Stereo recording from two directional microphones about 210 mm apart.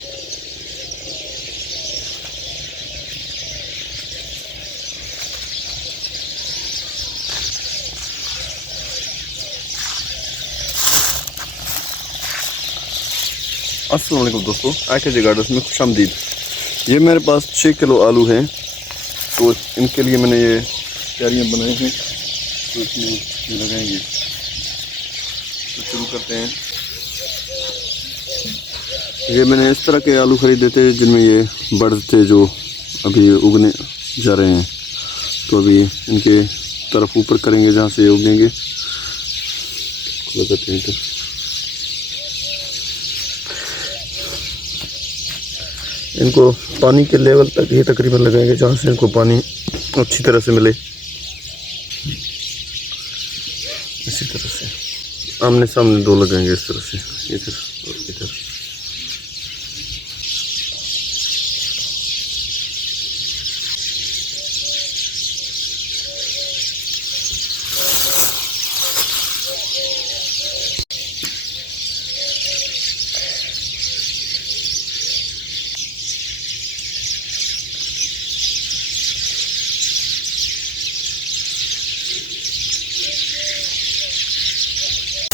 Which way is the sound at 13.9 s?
10° left (ahead or behind).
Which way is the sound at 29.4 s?
20° left (ahead or behind).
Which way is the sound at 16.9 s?
25° left (ahead or behind).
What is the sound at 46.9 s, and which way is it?
Speech, 20° right (ahead or behind).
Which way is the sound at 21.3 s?
20° left (ahead or behind).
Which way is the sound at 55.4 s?
10° right (ahead or behind).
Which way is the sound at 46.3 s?
5° right (ahead or behind).